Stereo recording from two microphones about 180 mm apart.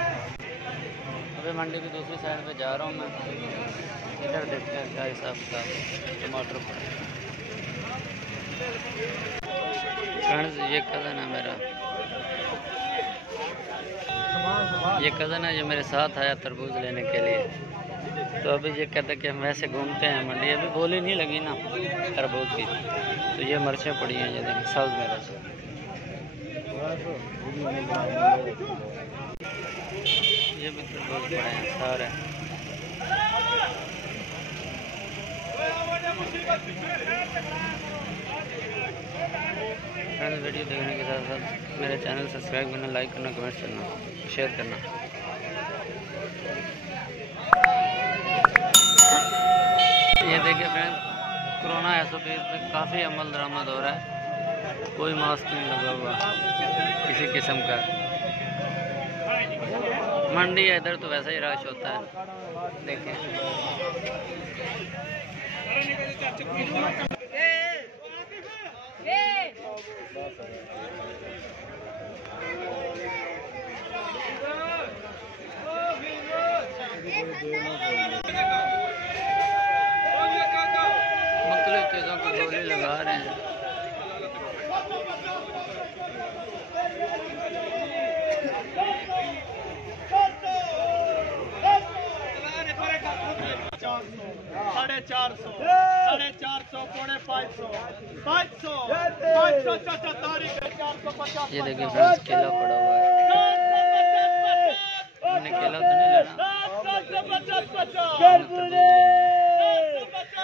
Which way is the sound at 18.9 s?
5° left (ahead or behind).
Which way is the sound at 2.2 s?
20° left (ahead or behind).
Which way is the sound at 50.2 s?
Centre (ahead or behind).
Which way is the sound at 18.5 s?
10° right (ahead or behind).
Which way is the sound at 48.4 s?
Centre (ahead or behind).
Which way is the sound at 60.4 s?
5° left (ahead or behind).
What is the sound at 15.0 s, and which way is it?
Speech, centre (ahead or behind).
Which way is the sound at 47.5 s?
Centre (ahead or behind).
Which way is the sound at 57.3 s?
5° right (ahead or behind).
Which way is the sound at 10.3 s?
Centre (ahead or behind).